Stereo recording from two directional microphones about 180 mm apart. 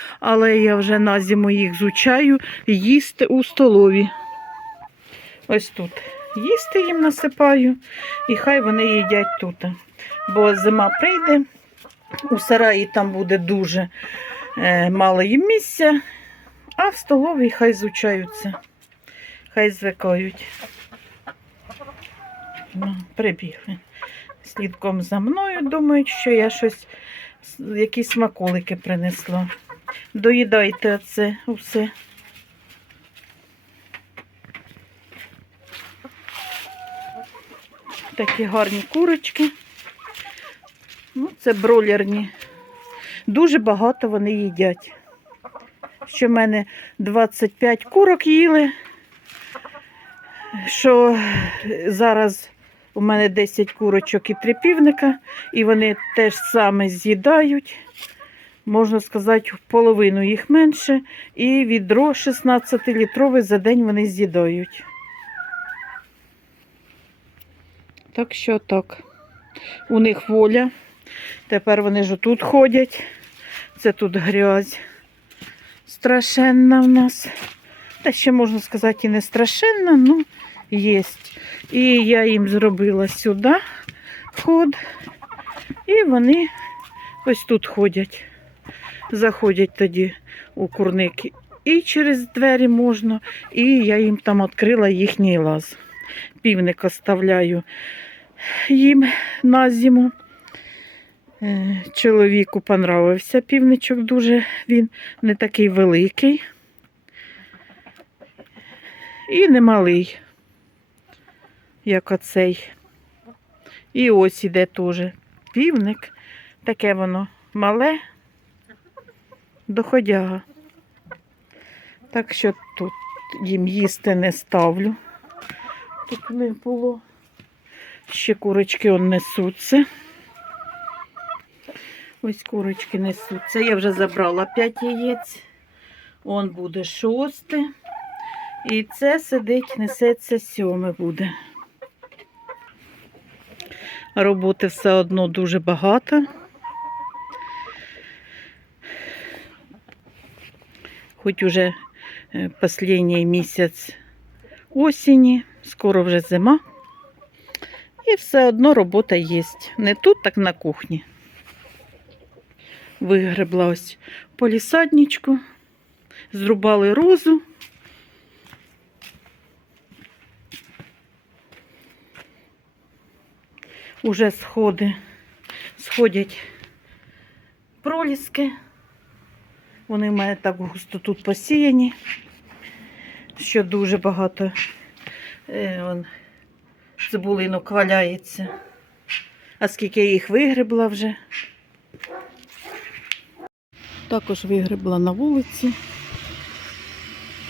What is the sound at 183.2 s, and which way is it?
Speech, 15° left (ahead or behind).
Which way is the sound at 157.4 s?
20° left (ahead or behind).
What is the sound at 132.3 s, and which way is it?
Speech, 10° left (ahead or behind).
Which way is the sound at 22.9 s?
10° left (ahead or behind).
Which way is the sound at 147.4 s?
10° left (ahead or behind).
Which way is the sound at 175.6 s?
5° left (ahead or behind).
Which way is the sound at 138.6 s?
5° left (ahead or behind).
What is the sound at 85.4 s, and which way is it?
Chicken, 10° left (ahead or behind).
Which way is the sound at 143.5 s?
10° left (ahead or behind).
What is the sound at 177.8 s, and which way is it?
Speech, 5° left (ahead or behind).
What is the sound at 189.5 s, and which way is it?
Speech, 5° left (ahead or behind).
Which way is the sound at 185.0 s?
5° left (ahead or behind).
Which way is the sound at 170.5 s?
10° left (ahead or behind).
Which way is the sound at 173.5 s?
10° left (ahead or behind).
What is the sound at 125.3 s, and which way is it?
Chicken, 20° left (ahead or behind).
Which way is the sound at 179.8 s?
10° left (ahead or behind).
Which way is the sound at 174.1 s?
10° left (ahead or behind).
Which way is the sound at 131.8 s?
10° left (ahead or behind).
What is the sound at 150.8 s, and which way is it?
Speech, 10° left (ahead or behind).